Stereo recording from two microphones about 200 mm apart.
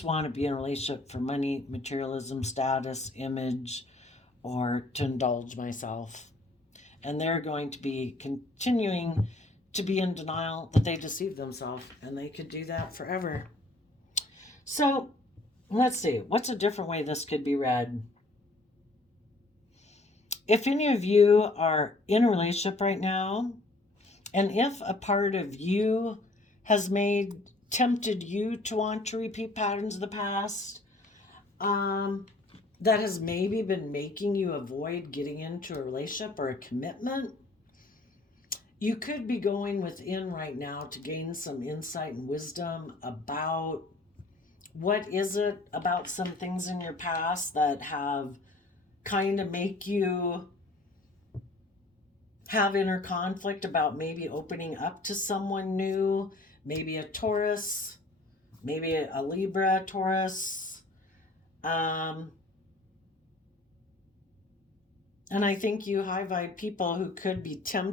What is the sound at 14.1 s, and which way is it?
Clicking, 35° left (ahead or behind).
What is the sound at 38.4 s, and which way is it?
Speech, 45° left (ahead or behind).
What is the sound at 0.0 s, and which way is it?
Speech, 30° left (ahead or behind).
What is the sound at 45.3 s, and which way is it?
Speech, 45° left (ahead or behind).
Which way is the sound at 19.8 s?
35° left (ahead or behind).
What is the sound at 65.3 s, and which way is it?
Speech, 40° left (ahead or behind).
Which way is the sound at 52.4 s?
45° left (ahead or behind).